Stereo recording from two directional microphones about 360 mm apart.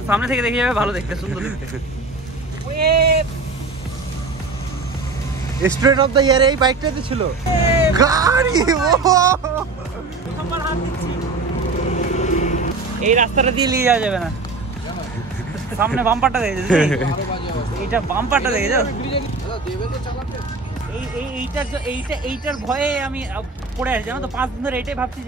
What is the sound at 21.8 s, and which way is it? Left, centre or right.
Speech, right.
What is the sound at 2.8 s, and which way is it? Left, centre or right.
Speech, right.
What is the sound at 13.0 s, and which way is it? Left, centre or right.
Speech, centre.